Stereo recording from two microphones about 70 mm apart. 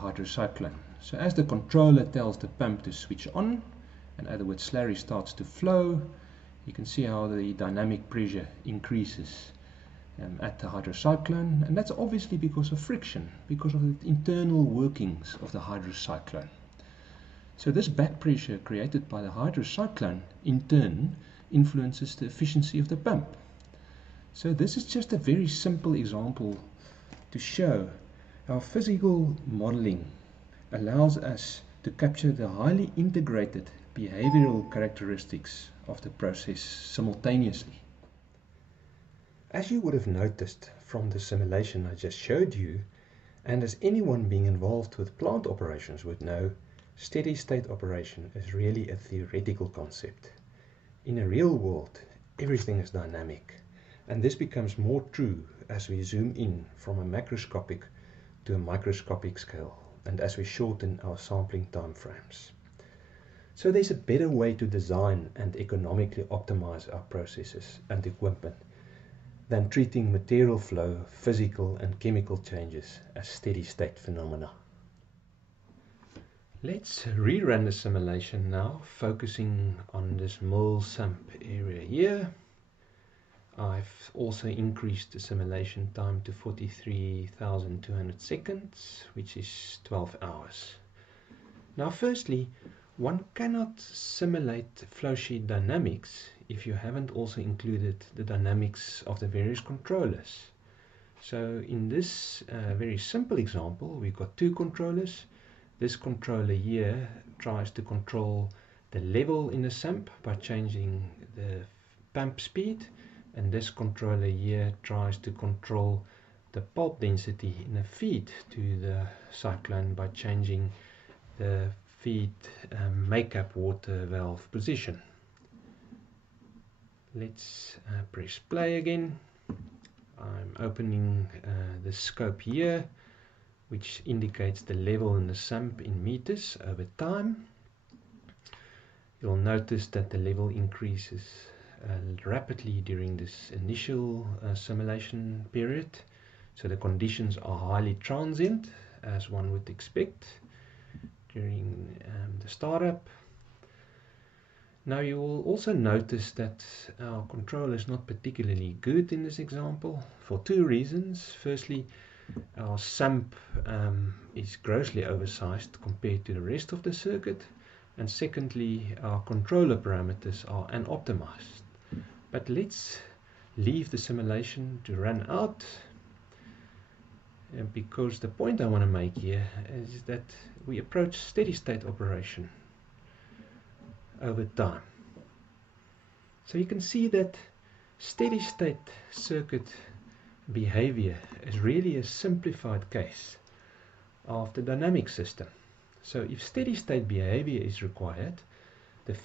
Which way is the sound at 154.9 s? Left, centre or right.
Centre.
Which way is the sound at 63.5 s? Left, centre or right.
Centre.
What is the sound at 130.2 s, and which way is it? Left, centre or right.
Speech, centre.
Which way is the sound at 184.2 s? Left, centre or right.
Centre.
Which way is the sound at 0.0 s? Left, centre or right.
Centre.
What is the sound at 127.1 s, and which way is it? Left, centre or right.
Speech, centre.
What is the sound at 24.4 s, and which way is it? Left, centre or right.
Speech, centre.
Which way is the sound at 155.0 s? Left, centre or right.
Centre.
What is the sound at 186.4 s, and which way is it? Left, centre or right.
Speech, left.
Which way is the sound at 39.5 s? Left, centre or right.
Centre.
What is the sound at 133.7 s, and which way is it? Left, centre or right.
Speech, centre.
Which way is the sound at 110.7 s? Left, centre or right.
Centre.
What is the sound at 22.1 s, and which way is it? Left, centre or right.
Speech, centre.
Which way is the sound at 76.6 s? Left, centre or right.
Centre.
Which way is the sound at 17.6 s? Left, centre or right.
Centre.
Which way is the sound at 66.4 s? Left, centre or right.
Centre.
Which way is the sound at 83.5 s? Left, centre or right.
Centre.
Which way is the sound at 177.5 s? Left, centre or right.
Centre.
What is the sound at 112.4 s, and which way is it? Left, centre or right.
Speech, centre.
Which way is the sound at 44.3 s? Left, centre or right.
Centre.